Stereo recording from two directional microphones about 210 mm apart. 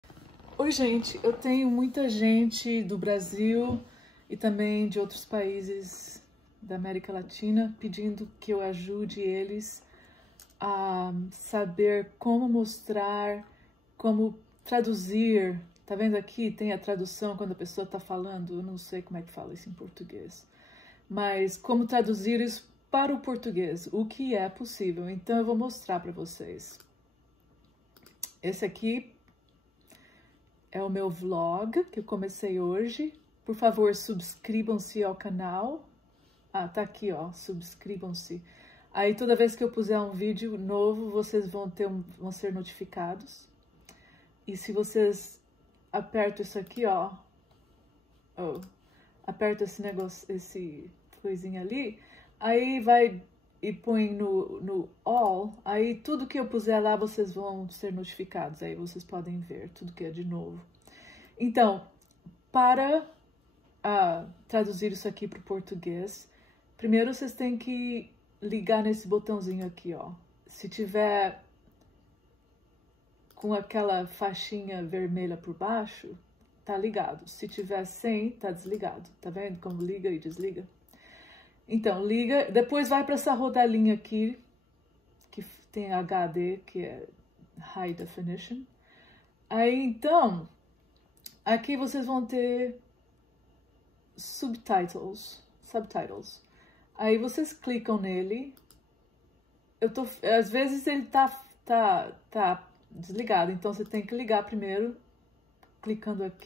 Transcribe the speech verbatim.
Oi, gente, eu tenho muita gente do Brasil e também de outros países da América Latina pedindo que eu ajude eles a saber como mostrar, como traduzir. Tá vendo aqui? Tem a tradução quando a pessoa tá falando, eu não sei como é que fala isso em português, mas como traduzir isso para o português, o que é possível. Então eu vou mostrar para vocês. Esse aqui é o meu vlog que eu comecei hoje. Por favor, subscrevam-se ao canal. Ah, tá aqui, ó, subscrevam-se. Aí toda vez que eu puser um vídeo novo, vocês vão ter um, vão ser notificados. E se vocês apertam isso aqui, ó, oh, aperta esse negócio, esse coisinha ali, aí vai e põe no, no all, aí tudo que eu puser lá vocês vão ser notificados, aí vocês podem ver tudo que é de novo. Então, para uh, traduzir isso aqui para o português, primeiro vocês têm que ligar nesse botãozinho aqui, ó. Se tiver com aquela faixinha vermelha por baixo, tá ligado. Se tiver sem, tá desligado. Tá vendo como liga e desliga? Então, liga, depois vai para essa rodelinha aqui, que tem H D, que é High Definition. Aí, então, aqui vocês vão ter subtitles, subtitles. Aí vocês clicam nele. Eu tô, às vezes ele tá, tá, tá desligado, então você tem que ligar primeiro, clicando aqui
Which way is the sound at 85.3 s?
15° right (ahead or behind).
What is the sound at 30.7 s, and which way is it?
Speech, 15° right (ahead or behind).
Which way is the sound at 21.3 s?
15° right (ahead or behind).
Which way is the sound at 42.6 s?
15° right (ahead or behind).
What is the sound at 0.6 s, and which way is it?
Speech, 20° right (ahead or behind).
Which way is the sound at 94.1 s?
15° right (ahead or behind).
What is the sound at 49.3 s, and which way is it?
Speech, 15° right (ahead or behind).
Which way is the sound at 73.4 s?
15° right (ahead or behind).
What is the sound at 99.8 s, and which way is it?
A woman's voice, 15° right (ahead or behind).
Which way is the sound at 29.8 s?
15° right (ahead or behind).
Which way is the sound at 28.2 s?
15° right (ahead or behind).